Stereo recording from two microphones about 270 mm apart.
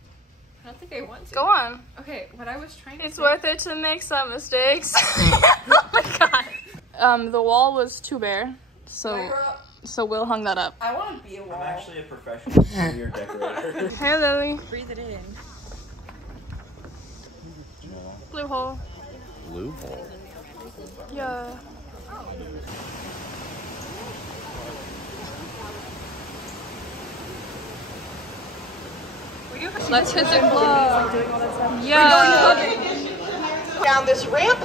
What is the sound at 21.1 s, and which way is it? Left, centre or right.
Speech, centre.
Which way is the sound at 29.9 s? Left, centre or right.
Centre.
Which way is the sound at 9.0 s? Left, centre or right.
Centre.